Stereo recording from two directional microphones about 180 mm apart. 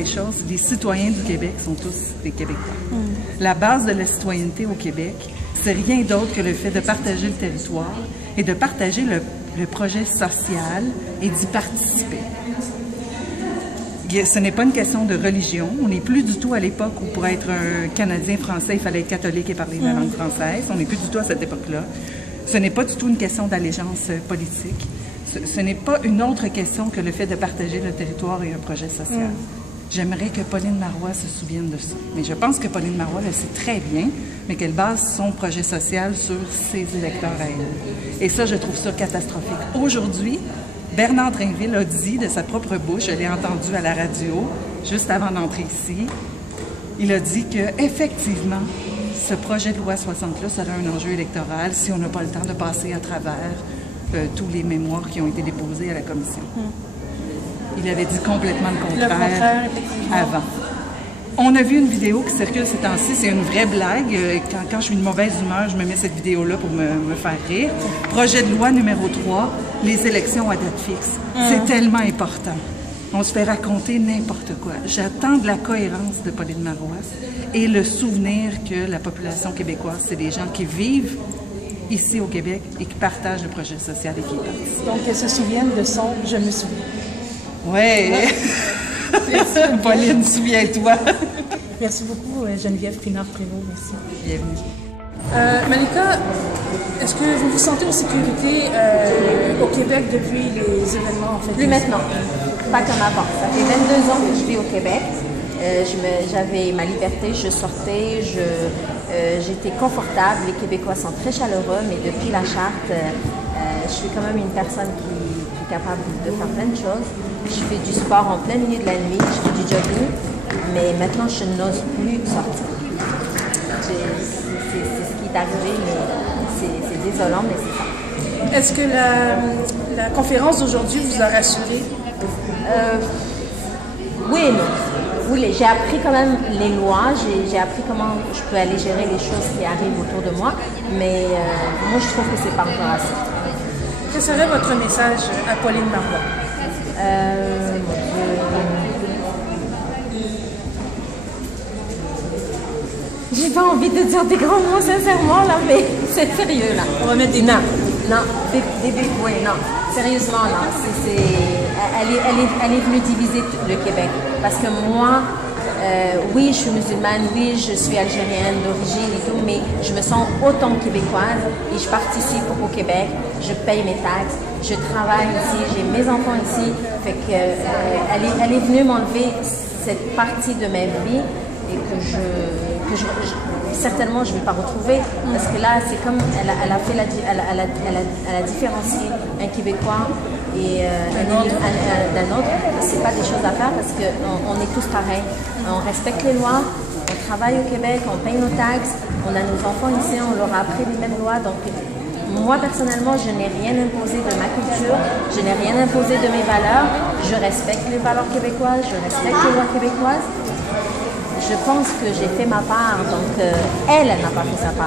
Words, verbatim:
Les choses, les citoyens du Québec sont tous des Québécois. Mm. La base de la citoyenneté au Québec, c'est rien d'autre que le fait de partager le territoire et de partager le, le projet social et d'y participer. Ce n'est pas une question de religion. On n'est plus du tout à l'époque où pour être un Canadien français, il fallait être catholique et parler la langue française. On n'est plus du tout à cette époque-là. Ce n'est pas du tout une question d'allégeance politique. Ce, ce n'est pas une autre question que le fait de partager le territoire et un projet social. Mm. J'aimerais que Pauline Marois se souvienne de ça. Mais je pense que Pauline Marois le sait très bien, mais qu'elle base son projet social sur ses électeurs à elle. Et ça, je trouve ça catastrophique. Aujourd'hui, Bernard Drinville a dit de sa propre bouche, je l'ai entendu à la radio, juste avant d'entrer ici, il a dit qu'effectivement, ce projet de loi soixante-là serait un enjeu électoral si on n'a pas le temps de passer à travers euh, tous les mémoires qui ont été déposés à la commission. Hum. Il avait dit complètement le contraire, le contraire avant. On a vu une vidéo qui circule ces temps-ci, c'est une vraie blague. Quand, quand je suis de mauvaise humeur, je me mets cette vidéo-là pour me, me faire rire. Projet de loi numéro trois, les élections à date fixe. Mmh. C'est tellement important. On se fait raconter n'importe quoi. J'attends de la cohérence de Pauline Marois et le souvenir que la population québécoise, c'est des gens qui vivent ici au Québec et qui partagent le projet social et qui y participent. Donc, qu'elle se souvienne de son « Je me souviens ». Oui. Pauline, souviens-toi. Merci beaucoup, Geneviève Pinard-Prévost. Merci. Bienvenue. Euh, Malika, est-ce que vous vous sentez en sécurité euh, au Québec depuis les événements? En fait, plus maintenant, pas comme avant. Ça fait vingt-deux ans que je vis au Québec. Euh, J'avais ma liberté, je sortais, je, euh, j'étais confortable. Les Québécois sont très chaleureux, mais depuis la charte, euh, je suis quand même une personne qui, qui est capable de faire plein de choses. Je fais du sport en plein milieu de la nuit, je fais du jogging, mais maintenant je n'ose plus sortir. C'est ce qui est arrivé, mais c'est désolant, mais c'est ça. Est-ce que la, la conférence d'aujourd'hui vous a rassuré? Euh, oui et non. Oui, j'ai appris quand même les lois, j'ai appris comment je peux aller gérer les choses qui arrivent autour de moi, mais euh, moi je trouve que c'est pas encore assez. Quel serait votre message à Pauline Marois? Euh, J'ai pas envie de dire des grands mots sincèrement là, mais c'est sérieux là. On va mettre des noms. Non, des, des, des oui, non. Sérieusement là, c'est, elle, est, elle, est, elle est venue diviser tout le Québec. Parce que moi, euh, oui, je suis musulmane, oui, je suis algérienne d'origine et tout, mais je me sens autant québécoise et je participe au Québec, je paye mes taxes, je travaille ici, j'ai mes enfants ici. Fait que euh, elle, est, elle est venue m'enlever cette partie de ma vie et que je, que je, je certainement je ne vais pas retrouver. Parce que là, c'est comme elle a, elle a fait la, elle a, elle a, elle a, elle a différencié un Québécois et euh, d'un autre. C'est pas des choses à faire parce qu'on on est tous pareils. On respecte les lois, on travaille au Québec, on paye nos taxes, on a nos enfants ici, on leur a appris les mêmes lois. Donc moi personnellement, je n'ai rien imposé de ma culture, je n'ai rien imposé de mes valeurs. Je respecte les valeurs québécoises, je respecte les lois québécoises. Je pense que j'ai fait ma part, donc euh, elle, elle n'a pas fait sa part.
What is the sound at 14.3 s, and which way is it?
A woman's voice, centre (ahead or behind).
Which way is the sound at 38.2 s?
5° right (ahead or behind).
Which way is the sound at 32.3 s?
5° left (ahead or behind).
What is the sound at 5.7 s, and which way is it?
Speech, 5° right (ahead or behind).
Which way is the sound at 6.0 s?
10° left (ahead or behind).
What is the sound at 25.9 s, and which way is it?
A woman's voice, centre (ahead or behind).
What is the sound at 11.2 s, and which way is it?
A woman's voice, 5° right (ahead or behind).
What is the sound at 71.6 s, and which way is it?
A woman's voice, 5° right (ahead or behind).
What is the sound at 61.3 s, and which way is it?
A woman's voice, centre (ahead or behind).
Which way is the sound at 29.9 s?
Centre (ahead or behind).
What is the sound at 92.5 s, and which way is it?
A woman's voice, 35° right (ahead or behind).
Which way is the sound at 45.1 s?
5° left (ahead or behind).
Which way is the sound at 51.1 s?
Centre (ahead or behind).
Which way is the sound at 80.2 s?
Centre (ahead or behind).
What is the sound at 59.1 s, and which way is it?
A woman's voice, centre (ahead or behind).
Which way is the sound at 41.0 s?
5° left (ahead or behind).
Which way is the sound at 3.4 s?
10° left (ahead or behind).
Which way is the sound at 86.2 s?
35° right (ahead or behind).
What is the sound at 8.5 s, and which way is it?
A woman's voice, 10° left (ahead or behind).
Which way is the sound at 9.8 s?
5° left (ahead or behind).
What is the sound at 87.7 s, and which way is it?
Speech, 5° left (ahead or behind).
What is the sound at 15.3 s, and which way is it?
Speech, 5° right (ahead or behind).